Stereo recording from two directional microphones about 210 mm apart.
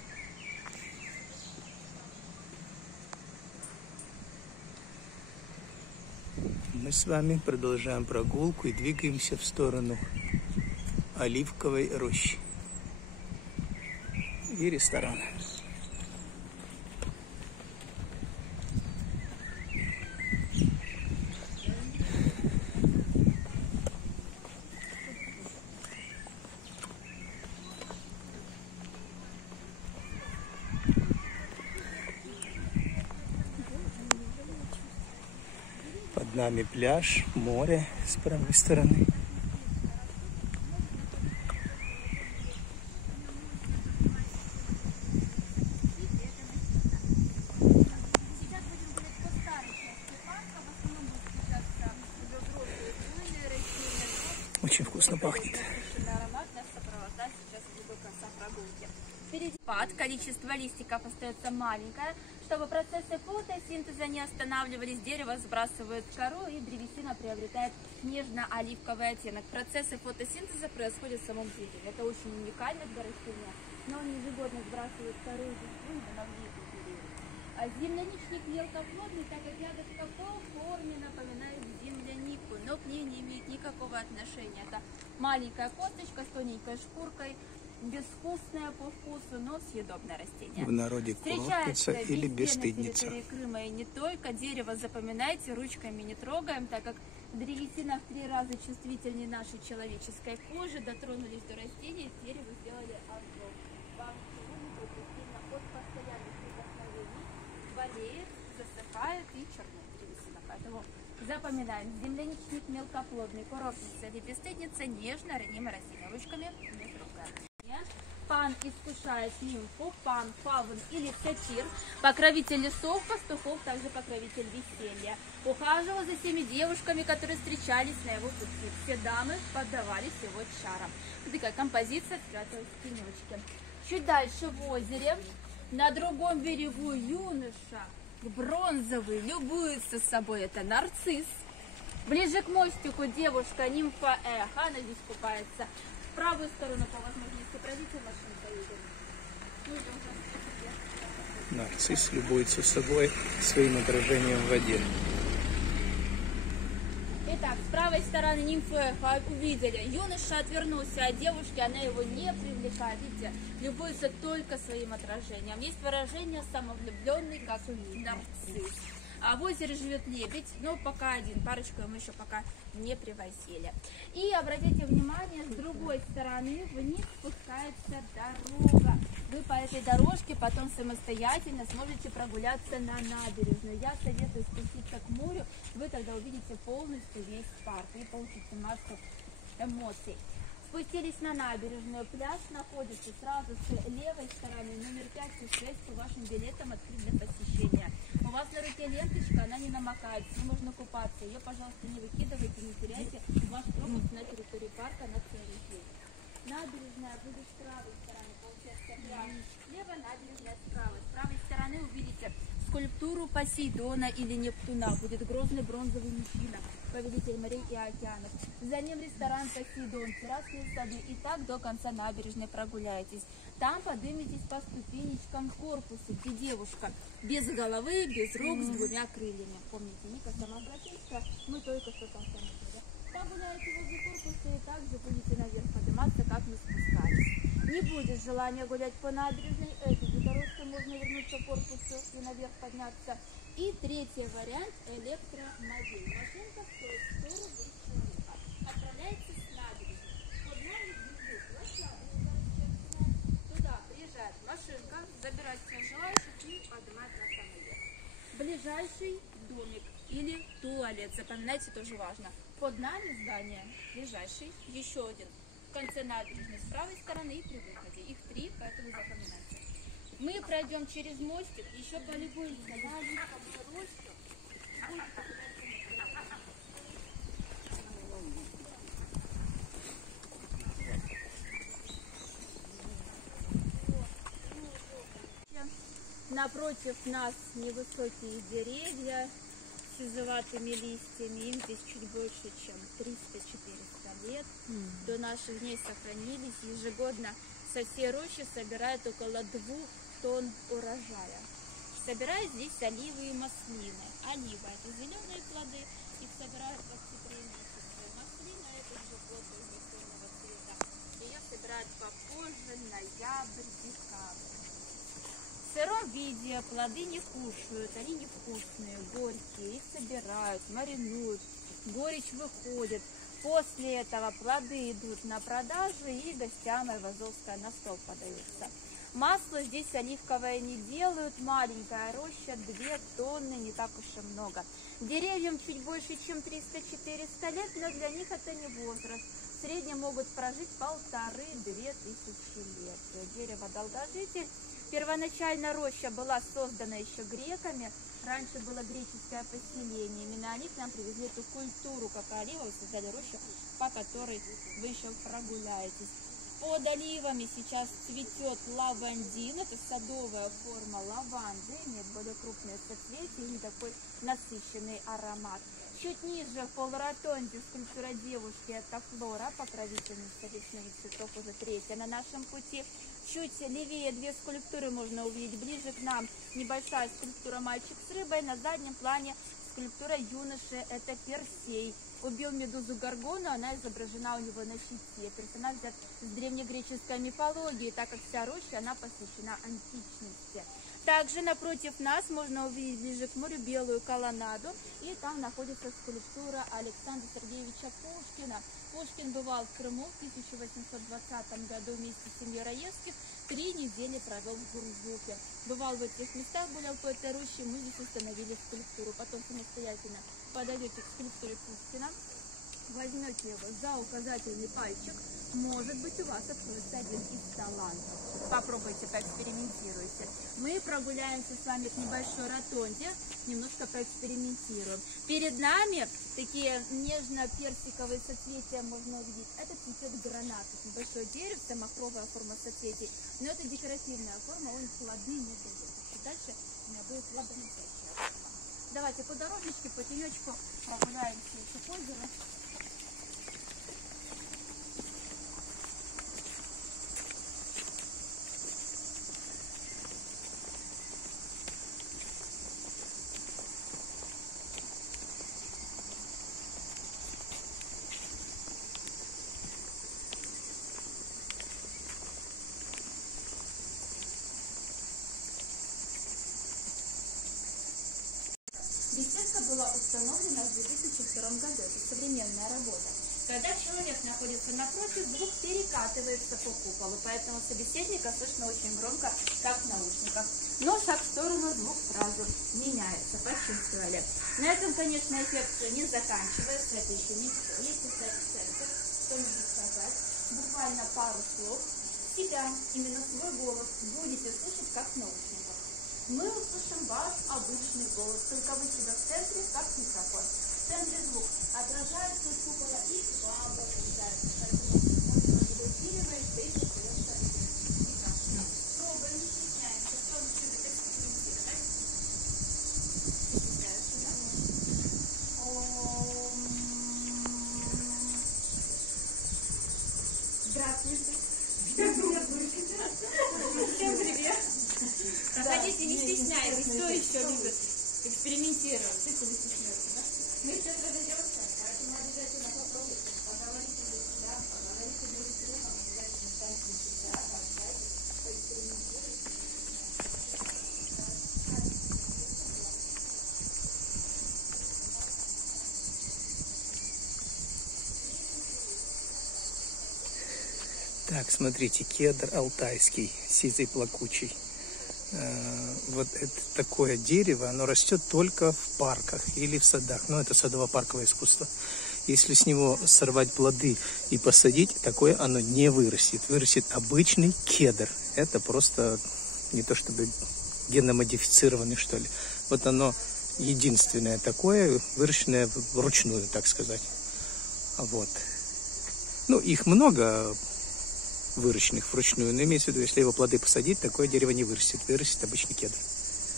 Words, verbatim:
Мы с вами продолжаем прогулку и двигаемся в сторону Оливковой рощи и ресторана. Под нами пляж, море с правой стороны. Очень вкусно пахнет. Количество листиков остается маленькое. Чтобы процессы фотосинтеза не останавливались, дерево сбрасывает кору и древесина приобретает нежно-оливковый оттенок. Процессы фотосинтеза происходят в самом дереве. Это очень уникально для растения, но он ежегодно сбрасывает кору и древесину на влитый период. А земляничник мелкоплодный, так как ягодка по форме напоминает землянику, но к ней не имеет никакого отношения. Это маленькая косточка с тоненькой шкуркой, безвкусное по вкусу, но съедобное растение. В народе куропница или бесстыдница. На территории Крыма и не только. Дерево запоминайте, ручками не трогаем, так как древесина в три раза чувствительнее нашей человеческой кожи. Дотронулись до растения, дерево сделали ожог. Вам древесина от постоянных прикосновений болеет, засыхает и черная древесина. Поэтому запоминаем: земляничник мелкоплодный, куропница или бесстыдница, нежно ранимое растение, ручками не трогаем. Пан искушает нимфу, пан, фавн или сатир, покровитель лесов, пастухов, также покровитель веселья. Ухаживал за всеми девушками, которые встречались на его пути. Все дамы поддавались его чарам. Такая композиция спряталась в тенечке. Чуть дальше в озере, на другом берегу юноша, бронзовый, любуется собой, это нарцисс. Ближе к мостику девушка, нимфа Эхо, она здесь купается. В правую сторону, по возможности, пройдите, машинка едет. Нарцисс любуется собой, своим отражением в воде. Итак, с правой стороны нимфу Эхо увидели. Юноша отвернулся от девушки, она его не привлекает. Видите, любуется только своим отражением. Есть выражение самовлюбленный, как нарцисс. А в озере живет лебедь, но пока один, парочку ему еще пока не приводили. сели. И обратите внимание, с другой стороны вниз спускается дорога. Вы по этой дорожке потом самостоятельно сможете прогуляться на набережную. Я советую спуститься к морю, вы тогда увидите полностью весь парк и получите массу эмоций. Спустились на набережную, пляж находится сразу с левой стороны, номер пять и шесть по вашим билетам открыт для посещения. У вас на руке ленточка, она не намокается, можно купаться. Ее, пожалуйста, не выкидывайте, не теряйте ваш пропуск на территории парка на целый день. Набережная будет с правой стороны, получается пляж. Слева набережная справа. С правой стороны увидите скульптуру Посейдона или Нептуна. Будет грозный бронзовый мужчина, повелитель морей и океанов. За ним ресторан Посейдон, террасные сады. И так до конца набережной прогуляетесь. Там поднимитесь по ступенечкам корпуса, где девушка без головы, без рук, с двумя крыльями. Помните, Ника Самообразинская, мы только что там смотрели. Там гуляете возле корпуса и также будете наверх подниматься, как мы спускались. Не будет желания гулять по набережной, этой же дорожкой можно вернуться к корпусу и наверх подняться. И третий вариант – электромобиль. Машинка стоит сто рублей человека. Отправляется с набережной. Под нами внизу площадочка общественная. Туда приезжает машинка, забирать всех желающих и поднимать на самый верх. Ближайший домик или туалет, запоминайте, тоже важно. Под нами здание, ближайший, еще один. В конце набережной с правой стороны и при выходе. Их три, поэтому запоминайте. Мы пройдем через мостик, еще полюбуемся маленькой рощью. Напротив нас невысокие деревья с сизоватыми листьями. Им здесь чуть больше, чем триста-четыреста лет. Mm. До наших дней сохранились. Ежегодно со всей рощи собирают около двух тонн урожая. Собирают здесь оливы и маслины. Олива – это зеленые плоды, их собирают в октябре месяце. Маслина – это уже плоды. Ее собирают попозже, ноябрь, декабрь. В сыром виде плоды не кушают, они невкусные, горькие. Их собирают, маринуют, горечь выходит. После этого плоды идут на продажу и гостям Айвазовская на стол подаются. Масло здесь оливковое не делают, маленькая роща, две тонны, не так уж и много. Деревьям чуть больше, чем триста-четыреста лет, но для них это не возраст. В среднем могут прожить полторы-две тысячи лет. Дерево долгожитель. Первоначально роща была создана еще греками. Раньше было греческое поселение. Именно они к нам привезли эту культуру, как оливы, создали рощу, по которой вы еще прогуляетесь. Под оливами сейчас цветет лавандин. Это садовая форма лаванды. Имеет более крупные соцветия и такой насыщенный аромат. Чуть ниже в полуротонде скульптура девушки. Это Флора, покровительница весны и цветов, уже третья на нашем пути. Чуть левее две скульптуры можно увидеть. Ближе к нам небольшая скульптура «Мальчик с рыбой». На заднем плане скульптура юноши. Это Персей. Убил медузу Горгону, она изображена у него на щите. Персонаж взят с древнегреческой мифологии, так как вся роща, она посвящена античности. Также напротив нас можно увидеть ближе к морю белую колоннаду, и там находится скульптура Александра Сергеевича Пушкина. Пушкин бывал в Крыму в тысяча восемьсот двадцатом году вместе с семьей Раевских, три недели провел в Гурзуфе. Бывал в этих местах, гулял по этой роще, мы здесь установили скульптуру. Потом самостоятельно подойдете к скульптуре Пушкина, возьмете его за указательный пальчик, может быть, у вас откроется один из талантов. Попробуйте, поэкспериментируйте. Мы прогуляемся с вами к небольшой ротонде, немножко поэкспериментируем. Перед нами такие нежно-персиковые соцветия можно увидеть. Это цветет гранат, небольшое дерево, махровая форма соцветий, но это декоративная форма, он плоды не дает. И дальше у меня будет плодоносящая форма. Давайте по дорожечке, по тенечку прогуляемся еще к озеру. Беседка была установлена в две тысячи втором году, это современная работа. Когда человек находится напротив, звук перекатывается по куполу, поэтому собеседника слышно очень громко, как в наушниках. Но шаг в сторону, звук сразу меняется, почувствовали. На этом, конечно, эффект не заканчивается, это еще не все. Если стать центр, что нужно сказать? Буквально пару слов. Себя, именно свой голос, будете слышать, как в наушниках. Мы услышим ваш обычный голос, только вы себя в центре, как микрофон. В центре звук отражается от купола и вам возвращается. Поэтому он усиливается и остается микрофон. Пробуем, не стесняемся. Кто любит экспериментировать? Стесняются, да? Здравствуйте. Всем привет. Проходите, не стесняйтесь. Кто еще любит экспериментировать? Ты не стесняешься, да? Мы сейчас разойдемся, поэтому обязательно попробуйте. Поговорите для себя, поговорите друг с другом, обязательно станьте для себя, пообщайтесь, поэкспериментируйте. Так, смотрите, кедр алтайский, сизый плакучий. Вот это такое дерево, оно растет только в парках или в садах. Но это садово-парковое искусство. Если с него сорвать плоды и посадить, такое оно не вырастет. Вырастет обычный кедр. Это просто не то чтобы генно-модифицированный, что ли. Вот оно единственное такое, выращенное вручную, так сказать. Вот. Ну, их много выращенных вручную, но имеется в виду, если его плоды посадить, такое дерево не вырастет, вырастет обычный кедр.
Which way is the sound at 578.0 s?
Centre (ahead or behind).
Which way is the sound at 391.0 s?
25° left (ahead or behind).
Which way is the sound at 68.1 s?
10° left (ahead or behind).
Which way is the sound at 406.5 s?
20° right (ahead or behind).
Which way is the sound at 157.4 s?
30° left (ahead or behind).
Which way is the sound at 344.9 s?
10° left (ahead or behind).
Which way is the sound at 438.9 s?
45° right (ahead or behind).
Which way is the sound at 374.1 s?
30° left (ahead or behind).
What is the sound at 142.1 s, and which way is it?
Speech, 50° left (ahead or behind).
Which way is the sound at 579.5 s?
Centre (ahead or behind).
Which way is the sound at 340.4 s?
15° left (ahead or behind).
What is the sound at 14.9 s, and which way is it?
Speech, 5° right (ahead or behind).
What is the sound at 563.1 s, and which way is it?
Speech, centre (ahead or behind).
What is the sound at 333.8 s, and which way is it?
A woman's voice, 20° left (ahead or behind).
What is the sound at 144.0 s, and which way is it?
A woman's voice, 25° left (ahead or behind).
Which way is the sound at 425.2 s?
60° right (ahead or behind).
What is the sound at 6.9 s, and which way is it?
Speech, 5° right (ahead or behind).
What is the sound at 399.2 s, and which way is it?
Speech, 20° right (ahead or behind).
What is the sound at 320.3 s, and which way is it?
Speech, 40° left (ahead or behind).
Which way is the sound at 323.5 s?
30° left (ahead or behind).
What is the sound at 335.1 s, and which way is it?
Speech, 20° left (ahead or behind).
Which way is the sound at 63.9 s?
5° right (ahead or behind).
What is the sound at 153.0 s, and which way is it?
Speech, 55° left (ahead or behind).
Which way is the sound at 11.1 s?
Centre (ahead or behind).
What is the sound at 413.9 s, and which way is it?
Speech, 55° right (ahead or behind).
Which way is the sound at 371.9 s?
25° left (ahead or behind).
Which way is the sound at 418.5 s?
55° right (ahead or behind).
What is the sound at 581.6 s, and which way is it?
Speech, centre (ahead or behind).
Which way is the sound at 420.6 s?
55° right (ahead or behind).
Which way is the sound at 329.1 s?
30° left (ahead or behind).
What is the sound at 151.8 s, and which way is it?
Speech, centre (ahead or behind).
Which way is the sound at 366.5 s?
10° left (ahead or behind).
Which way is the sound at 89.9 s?
Centre (ahead or behind).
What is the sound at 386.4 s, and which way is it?
Speech, 20° left (ahead or behind).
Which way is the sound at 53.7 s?
5° right (ahead or behind).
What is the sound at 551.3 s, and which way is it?
Cricket, centre (ahead or behind).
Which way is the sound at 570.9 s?
Centre (ahead or behind).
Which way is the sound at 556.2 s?
Centre (ahead or behind).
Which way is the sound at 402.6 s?
20° right (ahead or behind).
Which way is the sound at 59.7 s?
Centre (ahead or behind).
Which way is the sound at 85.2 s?
30° right (ahead or behind).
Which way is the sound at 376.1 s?
20° left (ahead or behind).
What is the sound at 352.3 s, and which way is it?
Speech, 25° right (ahead or behind).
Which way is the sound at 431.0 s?
50° right (ahead or behind).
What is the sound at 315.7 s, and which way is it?
Speech, 5° left (ahead or behind).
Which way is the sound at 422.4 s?
55° right (ahead or behind).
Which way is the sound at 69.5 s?
45° left (ahead or behind).